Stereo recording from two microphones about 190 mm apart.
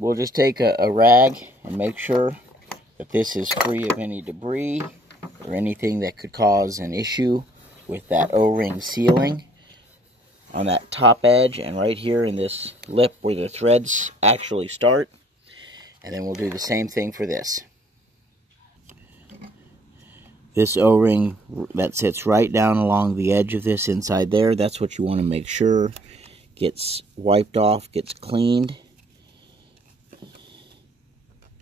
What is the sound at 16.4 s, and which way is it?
Speech, 15° right (ahead or behind).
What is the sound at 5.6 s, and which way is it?
Speech, 10° right (ahead or behind).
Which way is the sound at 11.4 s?
30° right (ahead or behind).